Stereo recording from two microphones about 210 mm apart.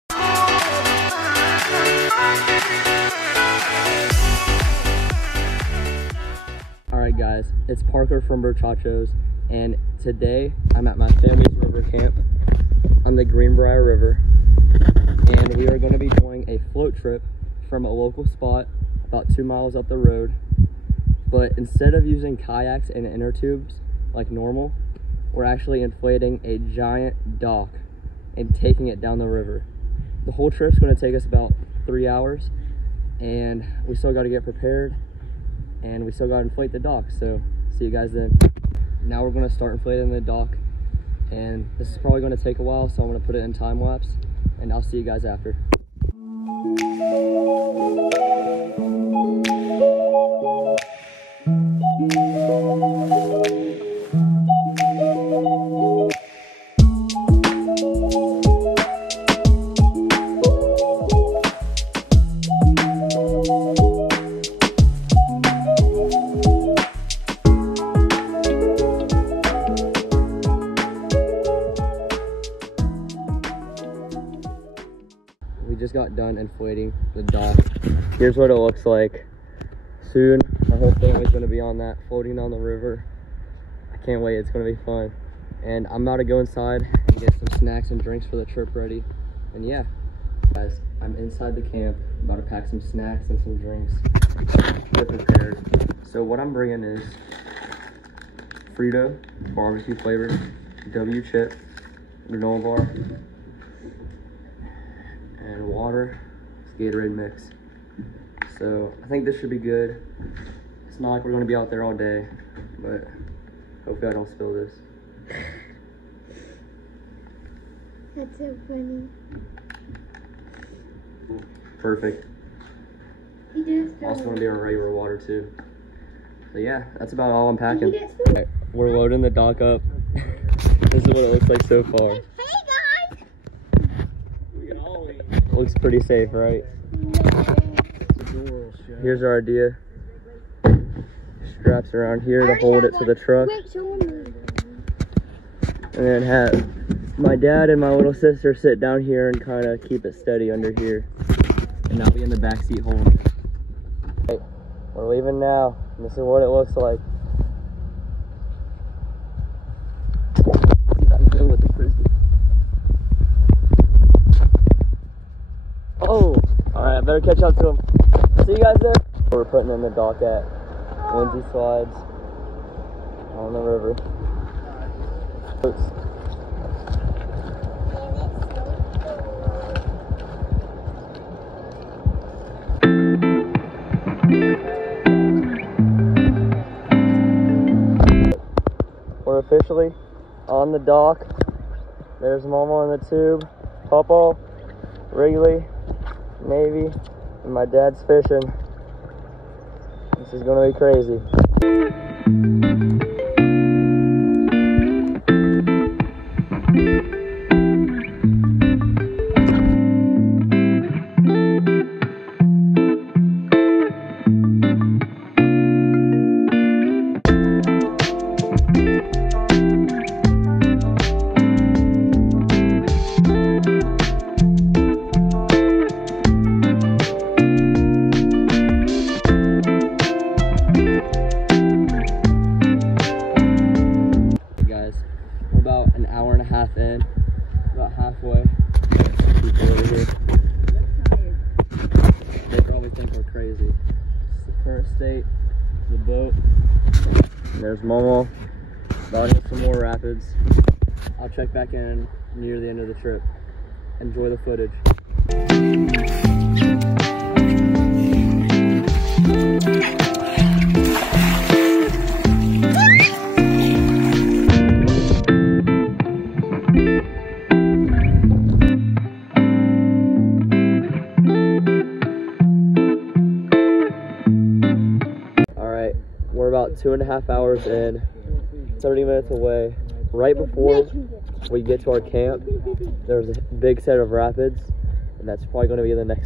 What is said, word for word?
Alright guys, it's Parker from Burchachos, and today I'm at my family's river camp on the Greenbrier River, and we are going to be doing a float trip from a local spot about two miles up the road. But instead of using kayaks and inner tubes like normal, we're actually inflating a giant dock and taking it down the river. The whole trip's going to take us about three hours, and we still got to get prepared, and we still got to inflate the dock. So see you guys then. Now we're going to start inflating the dock, and this is probably going to take a while, so I'm going to put it in time lapse, and I'll see you guys after. We just got done inflating the dock. Here's what it looks like. Soon, our whole family's gonna be on that, floating down the river. I can't wait, it's gonna be fun. And I'm about to go inside and get some snacks and drinks for the trip ready. And yeah, guys, I'm inside the camp, about to pack some snacks and some drinks. Get prepared. So what I'm bringing is Frito, barbecue flavor, W chip, granola bar, and water, Gatorade mix. So I think this should be good. It's not like we're going to be out there all day, but hopefully I don't spill this. That's so funny. Perfect. He did also going to be our regular water too. So yeah, that's about all I'm packing. Right, we're loading the dock up. This is what it looks like so far. Looks pretty safe, right? Here's our idea. Straps around here to hold it to the truck. And then have my dad and my little sister sit down here and kind of keep it steady under here. And I'll be in the back seat holding it. Hey, we're leaving now. This is what it looks like. See if I can go with the frisbee. Oh, all right, I better catch up to him. See you guys there. We're putting in the dock at Lindsay Slides on the river. Oops. We're officially on the dock. There's Mama in the tube, Papa, Wrigley, Navy, and my dad's fishing. This is gonna be crazy. About an hour and a half in, about halfway. People over here. They probably think we're crazy. It's the current state of the boat. And there's Momo, about to hit some more rapids. I'll check back in near the end of the trip. Enjoy the footage. We're about two and a half hours in, thirty minutes away. Right before we get to our camp, there's a big set of rapids, and that's probably going to be the next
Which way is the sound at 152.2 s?
Centre (ahead or behind).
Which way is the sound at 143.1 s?
15° right (ahead or behind).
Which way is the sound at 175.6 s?
Centre (ahead or behind).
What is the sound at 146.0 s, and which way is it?
Speech, 5° left (ahead or behind).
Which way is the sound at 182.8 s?
Centre (ahead or behind).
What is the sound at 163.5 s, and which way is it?
Hum, 5° left (ahead or behind).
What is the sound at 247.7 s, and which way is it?
Speech, 10° right (ahead or behind).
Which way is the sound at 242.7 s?
50° left (ahead or behind).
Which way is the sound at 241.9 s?
35° left (ahead or behind).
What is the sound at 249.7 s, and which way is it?
Speech, 15° left (ahead or behind).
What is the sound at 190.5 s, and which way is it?
A man's voice, 20° right (ahead or behind).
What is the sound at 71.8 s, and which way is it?
Music, centre (ahead or behind).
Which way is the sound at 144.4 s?
5° left (ahead or behind).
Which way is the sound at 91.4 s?
45° left (ahead or behind).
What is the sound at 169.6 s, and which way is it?
Speech, 20° right (ahead or behind).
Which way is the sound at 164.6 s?
Centre (ahead or behind).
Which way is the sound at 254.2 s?
45° left (ahead or behind).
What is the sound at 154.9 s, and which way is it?
Speech, 15° right (ahead or behind).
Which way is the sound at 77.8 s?
5° left (ahead or behind).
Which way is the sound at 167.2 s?
15° right (ahead or behind).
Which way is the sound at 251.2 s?
45° left (ahead or behind).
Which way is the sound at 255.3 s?
Centre (ahead or behind).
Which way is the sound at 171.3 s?
Centre (ahead or behind).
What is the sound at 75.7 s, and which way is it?
Speech, 50° left (ahead or behind).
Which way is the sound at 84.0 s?
70° left (ahead or behind).